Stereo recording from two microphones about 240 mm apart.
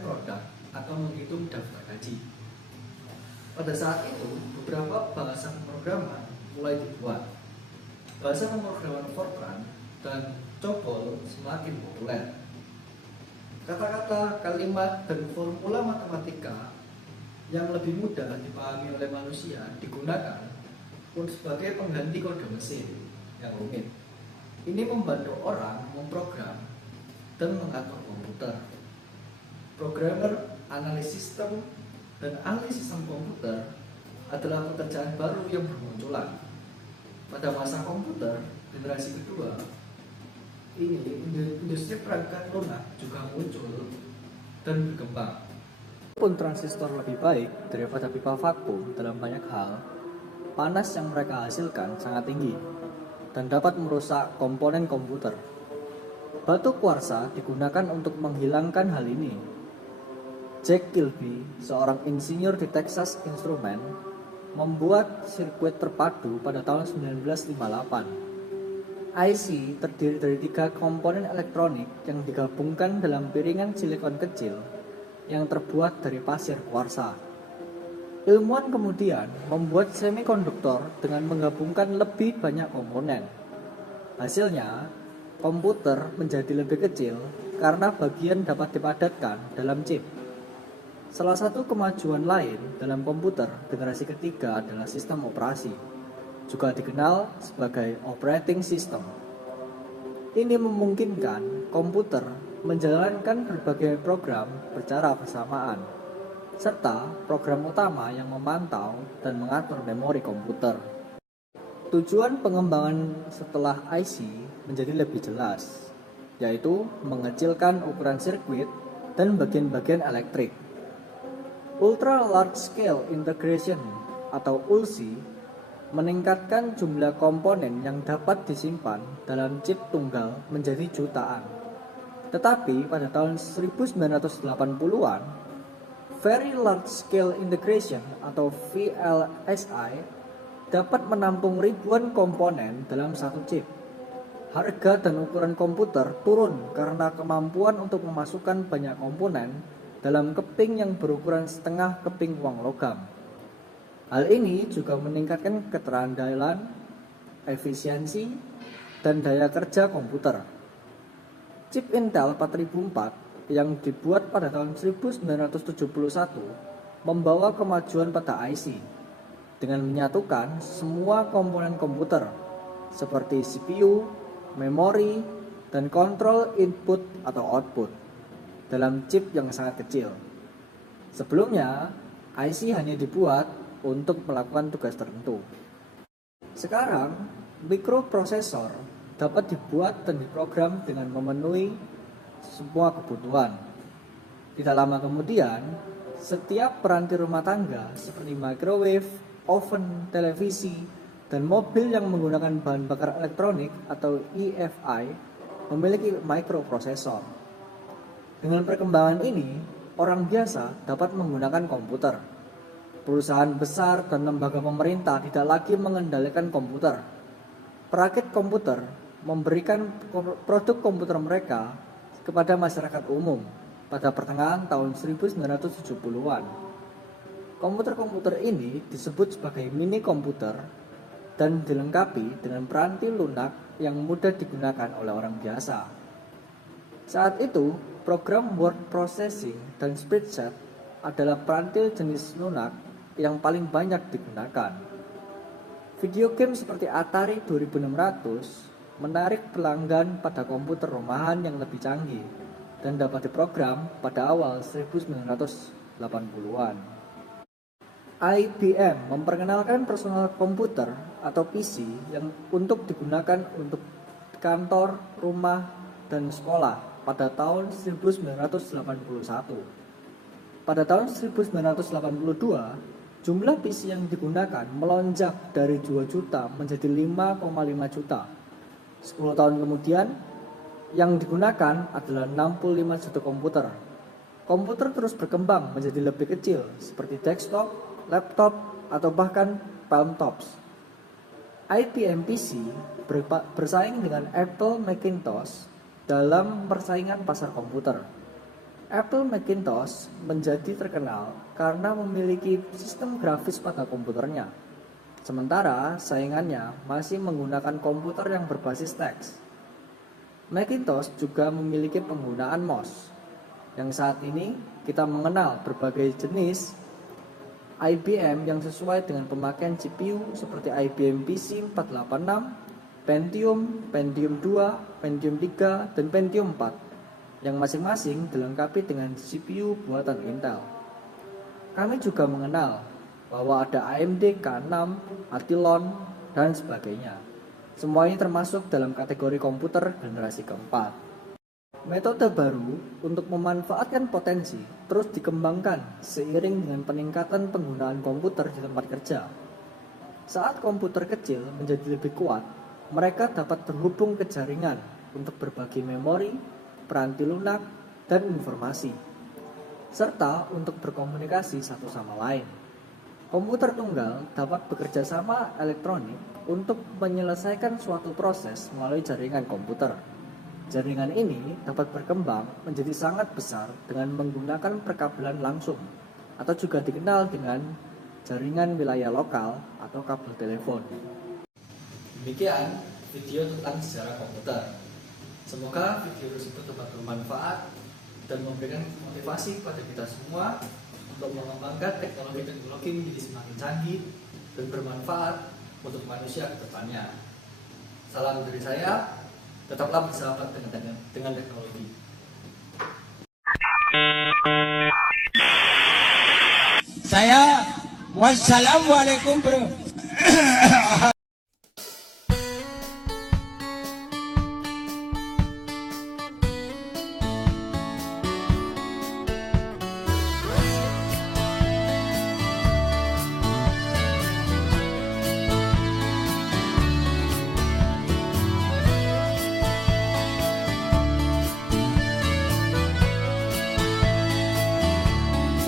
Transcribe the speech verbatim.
produk atau menghitung daftar gaji. Pada saat itu, beberapa bahasa pemrograman mulai dibuat. Bahasa pemrograman Fortran dan COBOL semakin populer. Kata-kata, kalimat, dan formula matematika yang lebih mudah dipahami oleh manusia digunakan pun sebagai pengganti kode mesin yang rumit. Ini membantu orang memprogram dan mengatur komputer. Programmer, analis sistem, dan ahli sistem komputer adalah pekerjaan baru yang bermunculan. Pada masa komputer generasi kedua, ini industri perangkat lunak juga muncul dan berkembang. Walaupun transistor lebih baik daripada pipa vakum dalam banyak hal, panas yang mereka hasilkan sangat tinggi dan dapat merusak komponen komputer. Batu kuarsa digunakan untuk menghilangkan hal ini. Jack Kilby, seorang insinyur di Texas Instruments, membuat sirkuit terpadu pada tahun seribu sembilan ratus lima puluh delapan. I C terdiri dari tiga komponen elektronik yang digabungkan dalam piringan silikon kecil yang terbuat dari pasir kuarsa. Ilmuwan kemudian membuat semikonduktor dengan menggabungkan lebih banyak komponen. Hasilnya, komputer menjadi lebih kecil karena bagian dapat dipadatkan dalam chip. Salah satu kemajuan lain dalam komputer generasi ketiga adalah sistem operasi, juga dikenal sebagai operating system. Ini memungkinkan komputer menjalankan berbagai program secara bersamaan, serta program utama yang memantau dan mengatur memori komputer. Tujuan pengembangan setelah I C menjadi lebih jelas, yaitu mengecilkan ukuran sirkuit dan bagian-bagian elektrik. Ultra Large Scale Integration atau U L S I meningkatkan jumlah komponen yang dapat disimpan dalam chip tunggal menjadi jutaan. Tetapi pada tahun seribu sembilan ratus delapan puluhan, Very Large Scale Integration atau V L S I dapat menampung ribuan komponen dalam satu chip. Harga dan ukuran komputer turun karena kemampuan untuk memasukkan banyak komponen dalam keping yang berukuran setengah keping uang logam. Hal ini juga meningkatkan keterandalan, efisiensi, dan daya kerja komputer. Chip Intel empat ribu empat yang dibuat pada tahun seribu sembilan ratus tujuh puluh satu membawa kemajuan pada I C dengan menyatukan semua komponen komputer seperti C P U, memori, dan kontrol input atau output dalam chip yang sangat kecil. Sebelumnya, I C hanya dibuat untuk melakukan tugas tertentu. Sekarang, mikroprosesor dapat dibuat dan diprogram dengan memenuhi semua kebutuhan. Tidak lama kemudian, setiap peranti rumah tangga seperti microwave, oven, televisi, dan mobil yang menggunakan bahan bakar elektronik atau E F I memiliki mikroprosesor. Dengan perkembangan ini, orang biasa dapat menggunakan komputer. Perusahaan besar dan lembaga pemerintah tidak lagi mengendalikan komputer. Perakit komputer memberikan produk komputer mereka kepada masyarakat umum pada pertengahan tahun seribu sembilan ratus tujuh puluhan. Komputer-komputer ini disebut sebagai mini komputer dan dilengkapi dengan peranti lunak yang mudah digunakan oleh orang biasa. Saat itu, program word processing dan spreadsheet adalah perantil jenis lunak yang paling banyak digunakan. Video game seperti Atari dua ribu enam ratus menarik pelanggan pada komputer rumahan yang lebih canggih dan dapat diprogram pada awal seribu sembilan ratus delapan puluhan. I B M memperkenalkan personal komputer atau P C yang untuk digunakan untuk kantor, rumah, dan sekolah pada tahun seribu sembilan ratus delapan puluh satu. Pada tahun seribu sembilan ratus delapan puluh dua, jumlah P C yang digunakan melonjak dari dua juta menjadi lima koma lima juta. sepuluh tahun kemudian, yang digunakan adalah enam puluh lima juta komputer. Komputer terus berkembang menjadi lebih kecil seperti desktop, laptop, atau bahkan palmtops. I B M P C bersaing dengan Apple Macintosh dalam persaingan pasar komputer. Apple Macintosh menjadi terkenal karena memiliki sistem grafis pada komputernya. Sementara saingannya masih menggunakan komputer yang berbasis teks. Macintosh juga memiliki penggunaan mouse, yang saat ini kita mengenal berbagai jenis I B M yang sesuai dengan pemakaian C P U seperti I B M P C empat delapan enam, Pentium, Pentium dua, Pentium tiga, dan Pentium empat, yang masing-masing dilengkapi dengan C P U buatan Intel. Kami juga mengenal bahwa ada A M D K enam, Athlon, dan sebagainya. Semua ini termasuk dalam kategori komputer generasi keempat. Metode baru untuk memanfaatkan potensi terus dikembangkan seiring dengan peningkatan penggunaan komputer di tempat kerja. Saat komputer kecil menjadi lebih kuat, mereka dapat terhubung ke jaringan untuk berbagi memori, peranti lunak, dan informasi, serta untuk berkomunikasi satu sama lain. Komputer tunggal dapat bekerja sama elektronik untuk menyelesaikan suatu proses melalui jaringan komputer. Jaringan ini dapat berkembang menjadi sangat besar dengan menggunakan perkabelan langsung, atau juga dikenal dengan jaringan wilayah lokal atau kabel telepon. Demikian video tentang sejarah komputer. Semoga video tersebut dapat bermanfaat dan memberikan motivasi pada kita semua untuk mengembangkan teknologi-teknologi menjadi semakin canggih dan bermanfaat untuk manusia ke depannya. Salam dari saya, tetaplah bersahabat dengan, dengan teknologi. Saya, wassalamualaikum bro.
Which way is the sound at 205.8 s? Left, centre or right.
Centre.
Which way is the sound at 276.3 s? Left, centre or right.
Centre.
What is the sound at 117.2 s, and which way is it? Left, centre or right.
A man's voice, centre.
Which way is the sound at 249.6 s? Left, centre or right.
Centre.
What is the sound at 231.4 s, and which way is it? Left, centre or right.
Speech, centre.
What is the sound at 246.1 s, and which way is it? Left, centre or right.
Speech, centre.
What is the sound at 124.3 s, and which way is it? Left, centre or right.
A man's voice, centre.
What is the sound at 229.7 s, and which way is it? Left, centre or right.
Speech, centre.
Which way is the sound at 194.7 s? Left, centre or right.
Centre.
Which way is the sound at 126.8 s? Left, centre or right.
Centre.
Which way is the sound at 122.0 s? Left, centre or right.
Centre.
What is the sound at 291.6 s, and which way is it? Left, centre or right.
Speech, centre.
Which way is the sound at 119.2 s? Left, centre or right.
Centre.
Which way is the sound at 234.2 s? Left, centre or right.
Centre.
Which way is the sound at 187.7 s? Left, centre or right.
Centre.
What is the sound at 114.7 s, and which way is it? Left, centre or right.
A man's voice, centre.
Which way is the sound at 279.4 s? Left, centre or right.
Centre.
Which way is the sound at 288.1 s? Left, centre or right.
Centre.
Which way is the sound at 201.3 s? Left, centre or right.
Centre.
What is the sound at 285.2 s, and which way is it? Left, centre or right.
Speech, centre.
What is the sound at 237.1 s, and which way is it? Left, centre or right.
Speech, centre.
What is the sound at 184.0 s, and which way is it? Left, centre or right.
A man's voice, centre.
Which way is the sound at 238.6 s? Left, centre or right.
Centre.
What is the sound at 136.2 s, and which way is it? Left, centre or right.
A man's voice, centre.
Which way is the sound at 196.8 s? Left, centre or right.
Centre.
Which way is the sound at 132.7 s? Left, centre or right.
Centre.